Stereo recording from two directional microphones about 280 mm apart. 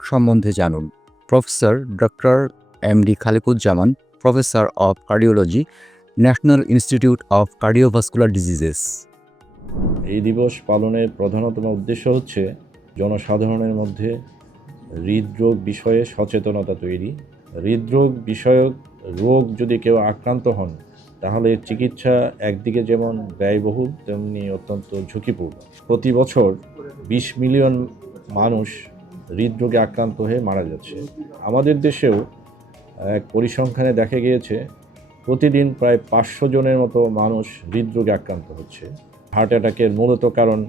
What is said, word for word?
সম্বন্ধে জানুন। Professor doctor M D Khaliquzzaman, professor of cardiology, national institute of cardiovascular diseases. এই দিবস পালনের প্রধানতম উদ্দেশ্য হচ্ছে জনসাধারণের মধ্যে হৃদরোগ বিষয়ে সচেতনতা তৈরি। হৃদরোগ বিষয়ক রোগ যদি কেউ আক্রান্ত হন তাহলে চিকিৎসা একদিকে যেমন ব্যয়বহুল তেমনি অত্যন্ত ঝুঁকিপূর্ণ। প্রতি বছর বিশ মিলিয়ন মানুষ হৃদরোগে আক্রান্ত হয়ে মারা যাচ্ছে। আমাদের দেশেও এক পরিসংখ্যানে দেখা গিয়েছে প্রতিদিন প্রায় পাঁচশো জনের মতো মানুষ হৃদরোগে আক্রান্ত হচ্ছে। হার্ট অ্যাটাকের মূলত কারণ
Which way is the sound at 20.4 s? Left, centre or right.
Right.